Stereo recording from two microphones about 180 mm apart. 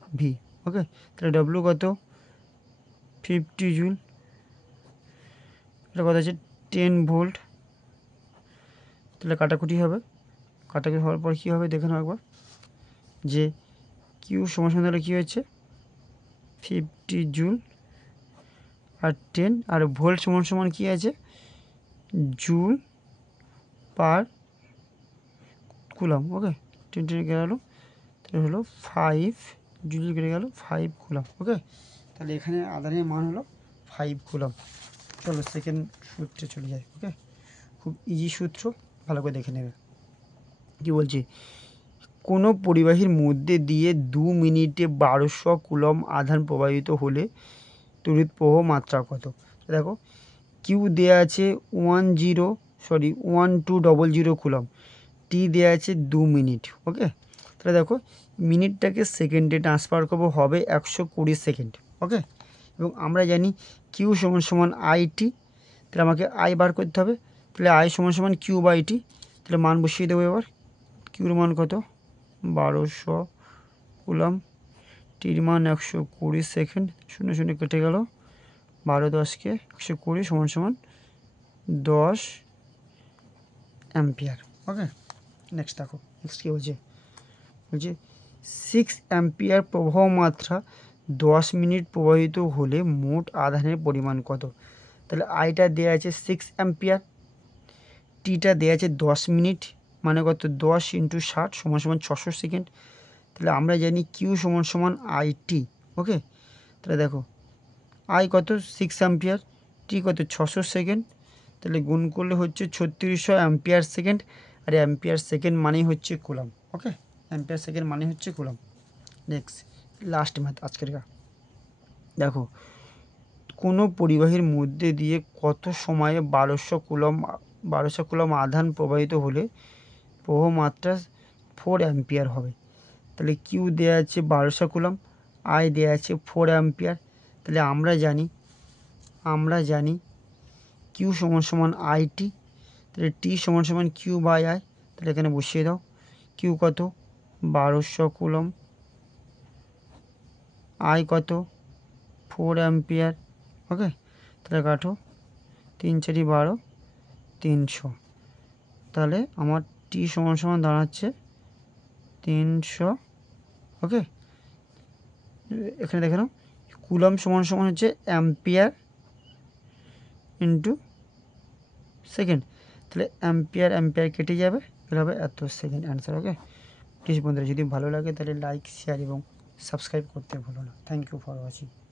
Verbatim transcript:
V. ওকে, তাহলে W কত fifty joule, এটা কত আছে টেন ভোল্ট। তাহলে কাটাকুটি হবে, কাটাকুটি হওয়ার পর কী হবে দেখে নাও একবার, যে কিউ সমান সমান তাহলে কী হচ্ছে ফিফটি জুল আর টেন, আর ভোল্ট সমান সমান কী আছে জুল পার কুলাম। ওকে, টেন টেন কেটে গেলো, তাহলে হলো ফাইভ জুল কেটে গেলো ফাইভ কুলাম। ওকে, তাহলে এখানে আধানের মান হলো ফাইভ কুলাম। চলো সেকেন্ড সূত্রে চলে যায়। ওকে, খুব ইজি সূত্র, ভালো করে দেখে নেবে। কী বলছি, কোনো পরিবাহীর মধ্যে দিয়ে দু মিনিটে বারোশো কুলম আধান প্রবাহিত হলে তড়িৎ প্রবাহ মাত্রা কত। দেখো কিউ দেওয়া আছে one zero sorry one two double zero coulomb, টি দেওয়া আছে দু মিনিট। ওকে, তাহলে দেখো মিনিটটাকে সেকেন্ডে ট্রান্সফার করবো, হবে একশো কুড়ি সেকেন্ড। ওকে, এবং আমরা জানি কিউ সমান সমান আই টি, তাহলে আমাকে আই বার করতে হবে। তাহলে আই সমান সমান কিউ বাই টি, তাহলে মান বসিয়ে দেবো। এবার কিউর মান কত বারোশো কুলাম, টির মান একশো কুড়ি সেকেন্ড, শূন্য শূন্য কেটে গেল, বারো দশকে একশো কুড়ি সমান সমান দশ অ্যাম্পিয়ার। ওকে, নেক্সট দেখো, নেক্সট কী বলছে, বলছে সিক্স অ্যাম্পিয়ার প্রবাহ মাত্রা দশ মিনিট প্রবাহিত হলে মোট আধানের পরিমাণ কত। তাহলে আইটা দেওয়া আছে সিক্স অ্যাম্পিয়ার, টিটা দেওয়া আছে দশ মিনিট, মানে কত দশ ইন্টু ষাট সমান সমান ছশো সেকেন্ড। তাহলে আমরা জানি কিউ সমান সমান আই টি। ওকে, তাহলে দেখো আই কত সিক্স অ্যাম্পিয়ার, টি কত ছশো সেকেন্ড, তাহলে গুণ করলে হচ্ছে ছত্রিশশো অ্যাম্পিয়ার সেকেন্ড, আর অ্যাম্পিয়ার সেকেন্ড মানেই হচ্ছে কুলাম। ওকে, অ্যাম্পিয়ার সেকেন্ড মানে হচ্ছে কুলাম। নেক্সট লাস্ট ম্যাথ আজকের গা, দেখো কোনো পরিবাহীর মধ্যে দিয়ে কত সময়ে বারোশো কুলম বারোশো কুলম আধান প্রবাহিত হলে প্রবাহ মাত্রা ফোর অ্যাম্পিয়ার হবে। তাহলে কিউ দেওয়া আছে বারোশো কুলম, আই দেওয়া আছে ফোর অ্যাম্পিয়ার। তাহলে আমরা জানি আমরা জানি কিউ সমান সমান আই টি, তাহলে টি সমান সমান কিউ বাই আই। তাহলে এখানে বসিয়ে দাও, কিউ কত বারোশো কুলম, আই কত ফোর অ্যাম্পিয়ার। ওকে, তাহলে কাটো তিন চারি বারো তিনশো, তাহলে আমার টি সমান সমান দাঁড়াচ্ছে তিনশো। ওকে, এখানে দেখে নাও কুলম সমান সমান হচ্ছে অ্যাম্পিয়ার ইন্টু সেকেন্ড, তাহলে অ্যাম্পিয়ার অ্যাম্পিয়ার কেটে যাবে, তাহলে হবে এত সেকেন্ড অ্যান্সার। ওকে, প্লিজ বন্ধুরা যদি ভালো লাগে তাহলে লাইক শেয়ার এবং সাবস্ক্রাইব করতে ভুলো না। Thank you for watching.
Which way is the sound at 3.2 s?
Centre (ahead or behind).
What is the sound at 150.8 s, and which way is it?
Speech, centre (ahead or behind).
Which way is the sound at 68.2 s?
Centre (ahead or behind).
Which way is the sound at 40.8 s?
5° left (ahead or behind).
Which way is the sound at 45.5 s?
Centre (ahead or behind).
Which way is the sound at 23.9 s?
Centre (ahead or behind).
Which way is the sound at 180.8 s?
10° left (ahead or behind).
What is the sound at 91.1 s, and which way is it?
Speech, 5° left (ahead or behind).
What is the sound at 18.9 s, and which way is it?
Speech, centre (ahead or behind).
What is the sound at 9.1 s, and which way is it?
Speech, centre (ahead or behind).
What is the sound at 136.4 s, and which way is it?
Speech, 5° left (ahead or behind).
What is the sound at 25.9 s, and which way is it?
Speech, centre (ahead or behind).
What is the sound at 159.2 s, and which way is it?
Speech, centre (ahead or behind).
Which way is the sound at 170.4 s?
Centre (ahead or behind).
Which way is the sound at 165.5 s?
Centre (ahead or behind).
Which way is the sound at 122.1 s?
10° left (ahead or behind).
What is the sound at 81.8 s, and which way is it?
Speech, centre (ahead or behind).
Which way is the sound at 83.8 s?
Centre (ahead or behind).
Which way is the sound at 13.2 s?
5° left (ahead or behind).